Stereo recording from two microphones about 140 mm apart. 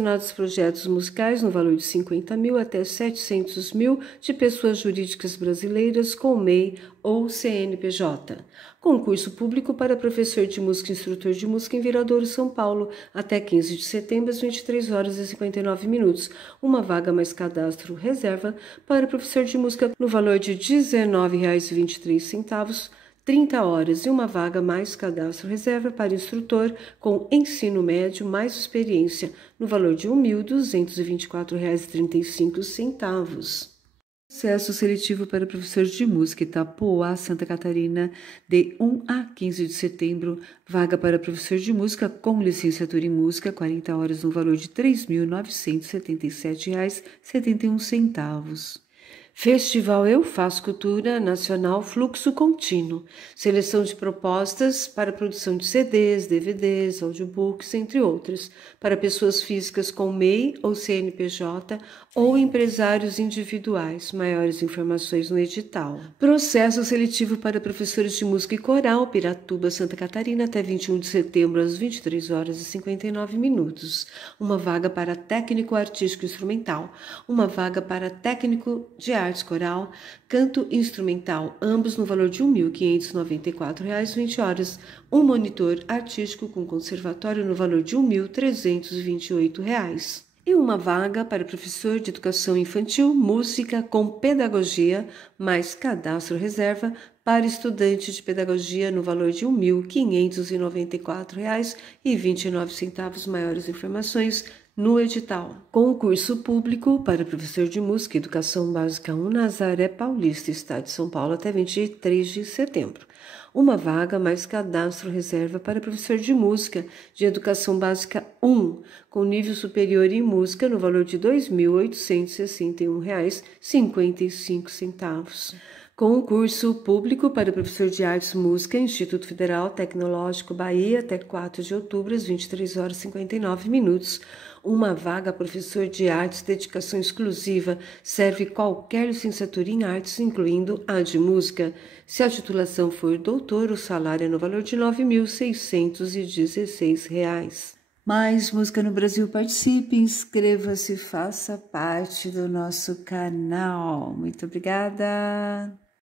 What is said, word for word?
Os projetos musicais no valor de cinquenta mil até setecentos mil de pessoas jurídicas brasileiras com M E I ou C N P J. Concurso público para professor de música e instrutor de música em Viradouro, São Paulo, até quinze de setembro, às vinte e três horas e cinquenta e nove minutos. Uma vaga mais cadastro reserva para professor de música no valor de dezenove reais e vinte e três centavos, trinta horas, e uma vaga mais cadastro reserva para instrutor com ensino médio mais experiência, no valor de um mil duzentos e vinte e quatro reais e trinta e cinco centavos. Processo seletivo para professores de música Itapoá, Santa Catarina, de um a quinze de setembro. Vaga para professor de música com licenciatura em música, quarenta horas, no valor de três mil novecentos e setenta e sete reais e setenta e um centavos. Festival Eu Faço Cultura Nacional Fluxo Contínuo. Seleção de propostas para produção de C Ds, D V Ds, audiobooks, entre outros, para pessoas físicas com M E I ou C N P J ou empresários individuais. Maiores informações no edital. Processo seletivo para professores de música e coral, Piratuba, Santa Catarina, até vinte e um de setembro, às vinte e três horas e cinquenta e nove minutos. Uma vaga para técnico artístico instrumental. Uma vaga para técnico de artes coral, canto instrumental, ambos no valor de um mil quinhentos e noventa e quatro reais e vinte horas. Um monitor artístico com conservatório no valor de um mil trezentos e vinte e oito reais. E uma vaga para professor de educação infantil, música com pedagogia, mais cadastro reserva para estudante de pedagogia no valor de um mil quinhentos e noventa e quatro reais e vinte e nove centavos. Maiores informações no edital. Concurso público para professor de música e educação básica um, Nazaré Paulista, Estado de São Paulo, até vinte e três de setembro. Uma vaga mais cadastro reserva para professor de música de educação básica um, com nível superior em música, no valor de dois mil oitocentos e sessenta e um reais e cinquenta e cinco centavos. Concurso público para professor de artes música, Instituto Federal Tecnológico Bahia, até quatro de outubro, às vinte e três horas e cinquenta e nove minutos. Uma vaga professor de artes, dedicação exclusiva, serve qualquer licenciatura em artes, incluindo a de música. Se a titulação for doutor, o salário é no valor de nove mil seiscentos e dezesseis reais. Mais música no Brasil, participe, inscreva-se, faça parte do nosso canal. Muito obrigada!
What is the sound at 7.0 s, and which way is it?
Speech, 5° left (ahead or behind).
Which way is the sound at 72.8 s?
5° left (ahead or behind).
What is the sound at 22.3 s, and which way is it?
A woman's voice, 5° right (ahead or behind).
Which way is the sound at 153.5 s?
5° left (ahead or behind).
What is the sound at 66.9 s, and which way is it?
Speech, centre (ahead or behind).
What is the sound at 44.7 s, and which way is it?
Speech, 10° right (ahead or behind).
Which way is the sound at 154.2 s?
15° left (ahead or behind).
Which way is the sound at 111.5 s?
5° right (ahead or behind).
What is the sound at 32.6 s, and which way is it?
Speech, 10° left (ahead or behind).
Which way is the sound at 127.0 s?
15° right (ahead or behind).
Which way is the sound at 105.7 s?
10° right (ahead or behind).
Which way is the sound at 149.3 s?
35° left (ahead or behind).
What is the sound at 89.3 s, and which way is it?
Speech, 5° right (ahead or behind).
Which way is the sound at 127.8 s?
20° left (ahead or behind).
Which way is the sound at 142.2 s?
15° right (ahead or behind).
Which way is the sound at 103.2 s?
20° left (ahead or behind).